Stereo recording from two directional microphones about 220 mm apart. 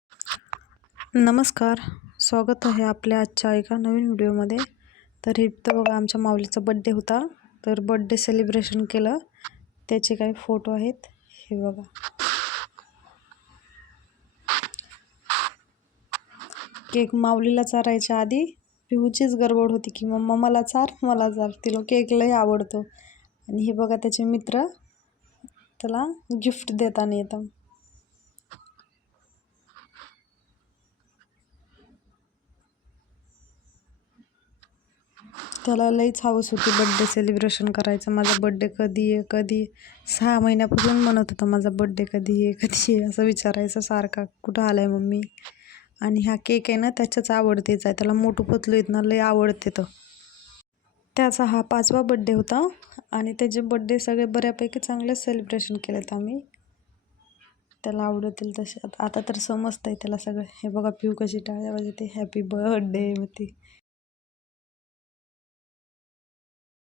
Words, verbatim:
नमस्कार, स्वागत आहे आपल्या आजच्या एका नवीन व्हिडिओमध्ये। तर इथं बघा आमच्या माऊलीचा बड्डे होता, तर बड्डे सेलिब्रेशन केलं, त्याचे काही फोटो आहेत हे बघा। केक माऊलीला चारायच्या आधी पिहूचीच गडबड होती की मम्मा मला चार मला चार, तिला केक लय आवडतो। आणि हे बघा त्याचे मित्र त्याला गिफ्ट देताना येतात। त्याला लईच हौस होती बड्डे सेलिब्रेशन करायचं, माझा बड्डे कधी आहे कधी। सहा महिन्यापासून म्हणत होता माझा बड्डे कधी आहे कधी आहे असं विचारायचं सारखा, कुठं आलाय मम्मी। आणि हा केक आहे ना त्याच्याच आवडतेच आहे, त्याला मोठू पतलू येत ना लय आवडते तो। त्याचा हा पाचवा बड्डे होता आणि त्याचे बड्डे सगळे बऱ्यापैकी चांगले सेलिब्रेशन केलेत आम्ही, त्याला आवडतील तसे। आता तर समजतंय त्याला सगळं। हे बघा पिऊ कशी टाळ्या वाजवते, हॅपी बर्थडे म्हणते।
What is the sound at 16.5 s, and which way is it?
Speech, 35° left (ahead or behind).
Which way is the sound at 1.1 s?
45° left (ahead or behind).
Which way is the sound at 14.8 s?
30° left (ahead or behind).